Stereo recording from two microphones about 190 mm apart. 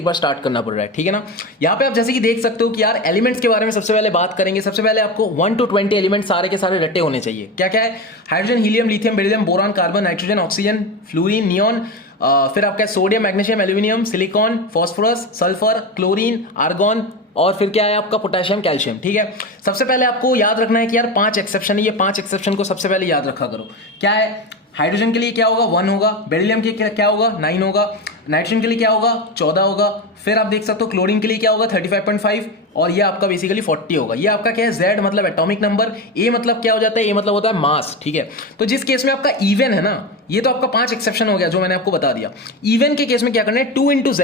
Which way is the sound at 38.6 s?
55° left (ahead or behind).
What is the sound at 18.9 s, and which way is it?
Speech, 45° left (ahead or behind).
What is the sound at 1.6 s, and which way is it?
Speech, 50° left (ahead or behind).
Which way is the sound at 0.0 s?
20° left (ahead or behind).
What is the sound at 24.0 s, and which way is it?
Speech, 65° left (ahead or behind).